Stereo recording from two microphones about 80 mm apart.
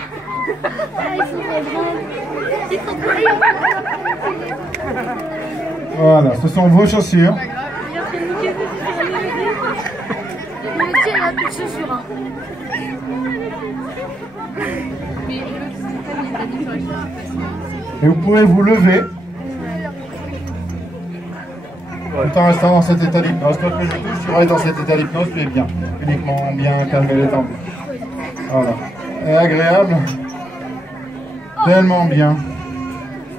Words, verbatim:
Voilà, ce sont vos chaussures. Et vous pouvez vous lever tout en restant dans cet état d'hypnose. Quand je touche, tu restes dans cet état d'hypnose, tu es bien. Uniquement bien calmer les tempes. Voilà. Et agréable. Tellement bien.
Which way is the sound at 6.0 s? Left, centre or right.
Left.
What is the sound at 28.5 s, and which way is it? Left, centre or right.
Speech, left.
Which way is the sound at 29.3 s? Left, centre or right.
Left.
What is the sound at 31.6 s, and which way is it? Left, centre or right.
A man's voice, left.